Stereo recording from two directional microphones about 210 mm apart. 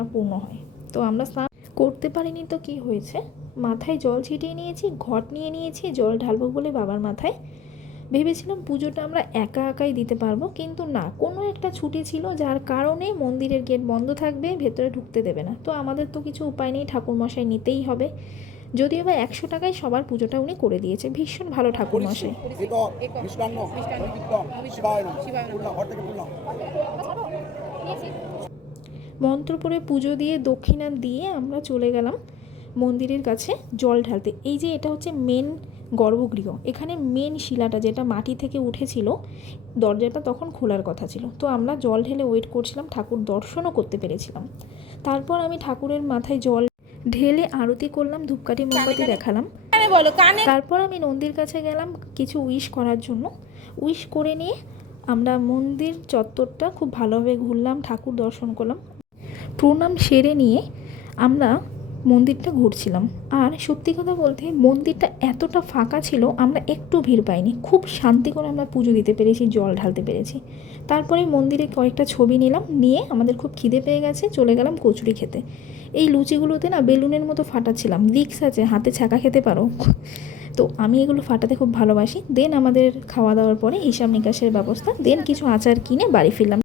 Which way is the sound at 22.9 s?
55° right (ahead or behind).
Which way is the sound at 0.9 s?
35° left (ahead or behind).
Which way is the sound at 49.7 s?
25° right (ahead or behind).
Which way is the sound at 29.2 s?
30° left (ahead or behind).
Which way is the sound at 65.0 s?
40° left (ahead or behind).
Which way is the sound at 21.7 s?
35° left (ahead or behind).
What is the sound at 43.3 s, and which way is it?
A woman's voice, 25° left (ahead or behind).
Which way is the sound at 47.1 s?
45° left (ahead or behind).